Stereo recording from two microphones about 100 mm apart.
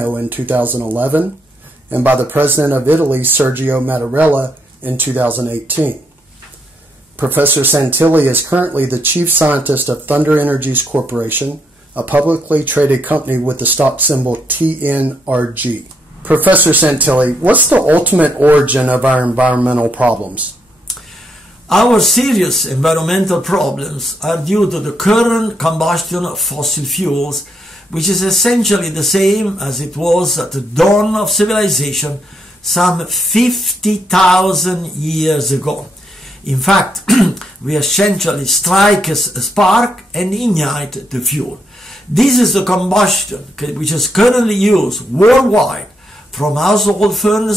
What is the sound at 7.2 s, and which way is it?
Speech, 20° right (ahead or behind).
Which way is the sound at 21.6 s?
5° left (ahead or behind).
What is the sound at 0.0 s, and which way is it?
Speech, 20° right (ahead or behind).